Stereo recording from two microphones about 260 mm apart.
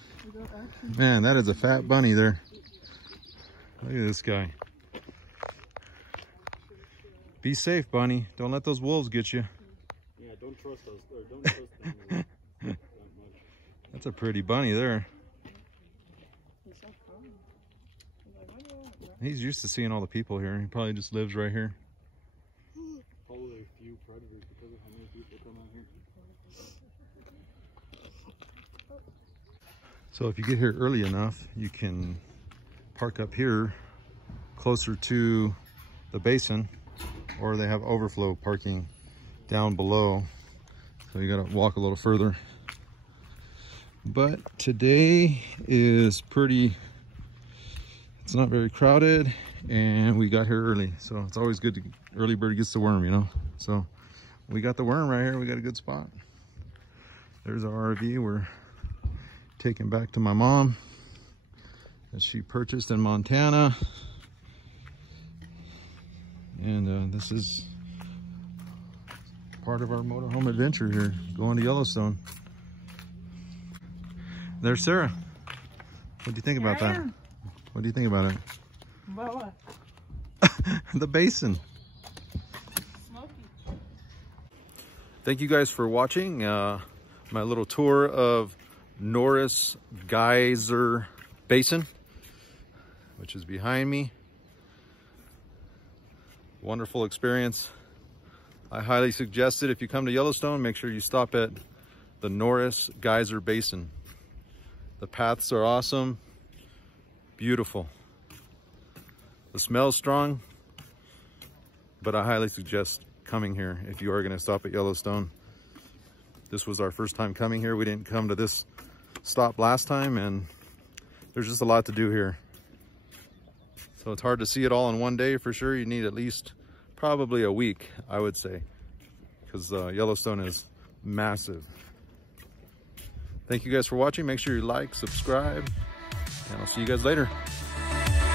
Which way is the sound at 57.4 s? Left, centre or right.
Centre.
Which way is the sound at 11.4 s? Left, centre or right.
Centre.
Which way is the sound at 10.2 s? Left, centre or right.
Left.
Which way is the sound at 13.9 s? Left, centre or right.
Centre.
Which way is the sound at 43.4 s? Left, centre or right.
Right.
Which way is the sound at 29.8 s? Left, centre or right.
Centre.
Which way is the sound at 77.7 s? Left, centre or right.
Centre.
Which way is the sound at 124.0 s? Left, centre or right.
Centre.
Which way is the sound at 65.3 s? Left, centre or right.
Right.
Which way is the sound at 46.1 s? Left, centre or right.
Right.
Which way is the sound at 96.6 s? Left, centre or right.
Centre.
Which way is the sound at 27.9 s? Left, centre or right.
Left.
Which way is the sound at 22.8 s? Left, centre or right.
Left.